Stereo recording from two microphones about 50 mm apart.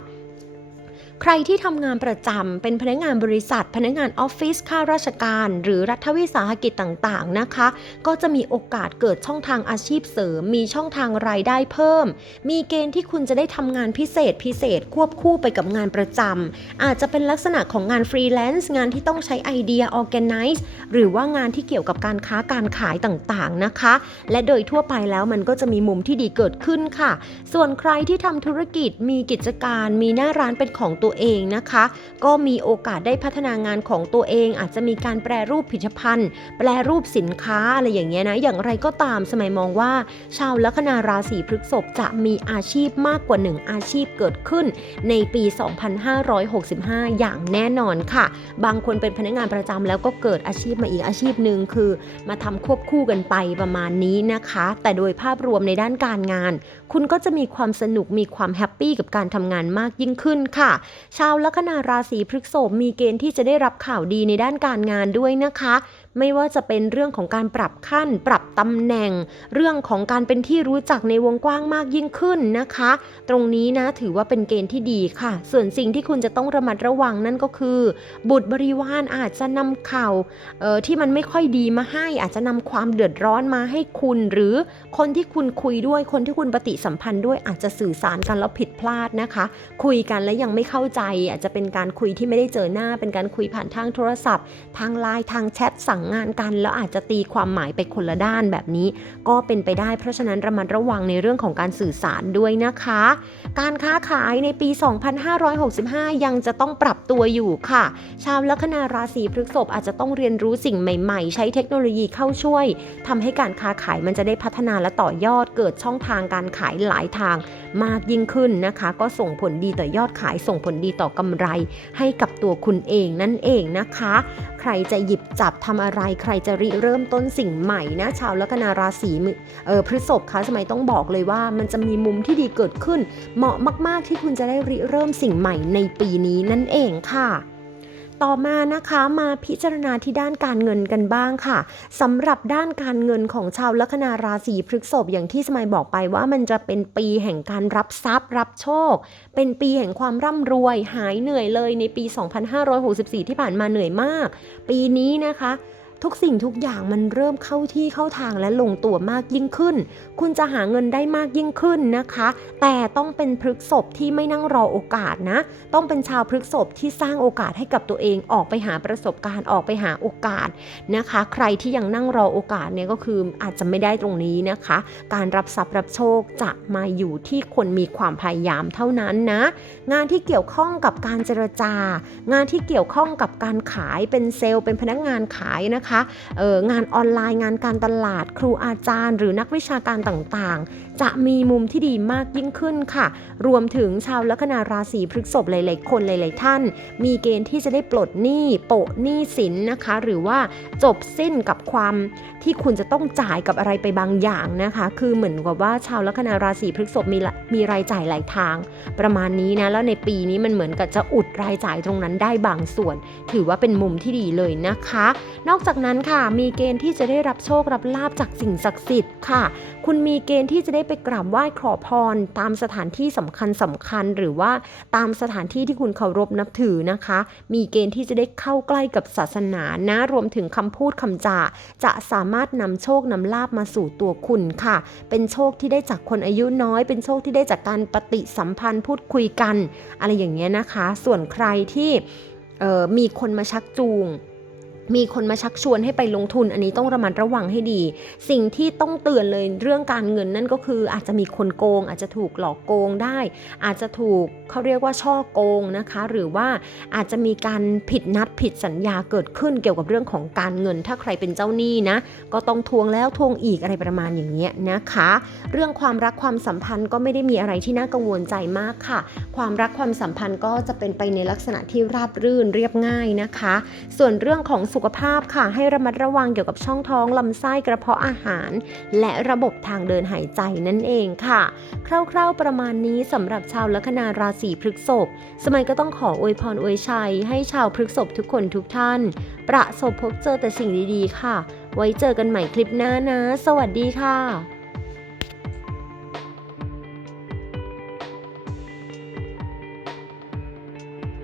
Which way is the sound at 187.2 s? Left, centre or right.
Right.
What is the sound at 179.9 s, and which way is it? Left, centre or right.
A woman's voice, right.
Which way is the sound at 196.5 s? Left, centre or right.
Right.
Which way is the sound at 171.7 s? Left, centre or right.
Centre.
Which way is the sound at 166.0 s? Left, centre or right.
Right.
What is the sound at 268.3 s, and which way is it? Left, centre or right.
A woman's voice, right.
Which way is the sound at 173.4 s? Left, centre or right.
Right.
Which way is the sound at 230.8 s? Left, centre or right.
Right.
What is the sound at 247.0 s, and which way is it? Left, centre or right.
A woman's voice, right.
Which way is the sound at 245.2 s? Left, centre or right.
Right.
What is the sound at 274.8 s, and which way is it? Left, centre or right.
A woman's voice, right.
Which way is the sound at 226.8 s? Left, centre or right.
Right.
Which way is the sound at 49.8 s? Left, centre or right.
Centre.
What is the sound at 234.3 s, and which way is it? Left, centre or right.
A woman's voice, right.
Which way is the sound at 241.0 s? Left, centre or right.
Right.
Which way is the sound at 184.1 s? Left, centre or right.
Right.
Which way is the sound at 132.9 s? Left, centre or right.
Right.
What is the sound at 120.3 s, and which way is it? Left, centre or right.
A woman's voice, right.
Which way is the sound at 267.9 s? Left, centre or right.
Right.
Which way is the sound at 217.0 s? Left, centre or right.
Centre.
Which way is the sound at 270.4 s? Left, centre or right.
Left.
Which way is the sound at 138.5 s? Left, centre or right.
Right.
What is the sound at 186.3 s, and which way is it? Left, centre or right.
Speech, centre.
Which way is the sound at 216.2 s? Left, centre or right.
Right.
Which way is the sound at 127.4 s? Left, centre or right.
Right.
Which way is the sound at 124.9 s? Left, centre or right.
Right.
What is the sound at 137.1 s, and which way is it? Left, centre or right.
Speech, right.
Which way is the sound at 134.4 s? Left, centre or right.
Right.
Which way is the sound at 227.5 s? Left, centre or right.
Right.